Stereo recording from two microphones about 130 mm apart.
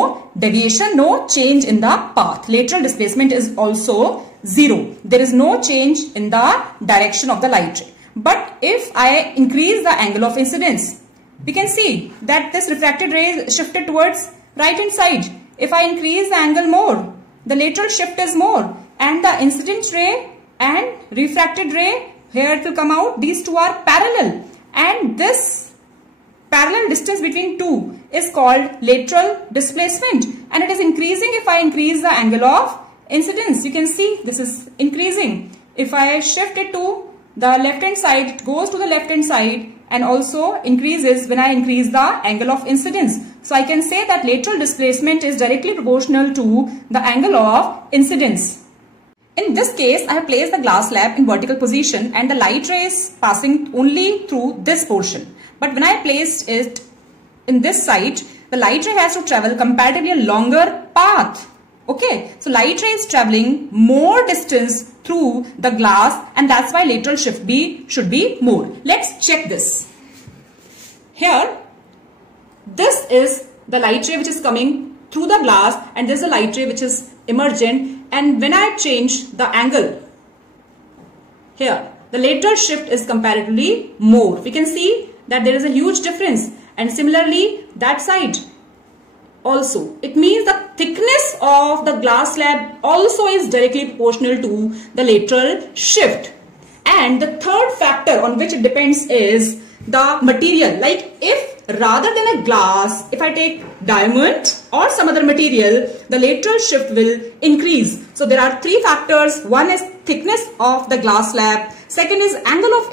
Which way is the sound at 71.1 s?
55° right (ahead or behind).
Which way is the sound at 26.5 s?
30° right (ahead or behind).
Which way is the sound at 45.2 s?
35° right (ahead or behind).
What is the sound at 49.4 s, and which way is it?
A woman's voice, 25° right (ahead or behind).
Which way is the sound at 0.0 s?
30° right (ahead or behind).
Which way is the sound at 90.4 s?
55° right (ahead or behind).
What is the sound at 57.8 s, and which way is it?
A woman's voice, 25° right (ahead or behind).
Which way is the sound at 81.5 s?
55° right (ahead or behind).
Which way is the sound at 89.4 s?
50° right (ahead or behind).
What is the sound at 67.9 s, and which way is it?
A woman's voice, 30° right (ahead or behind).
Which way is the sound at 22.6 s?
30° right (ahead or behind).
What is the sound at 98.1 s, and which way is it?
A woman's voice, 30° right (ahead or behind).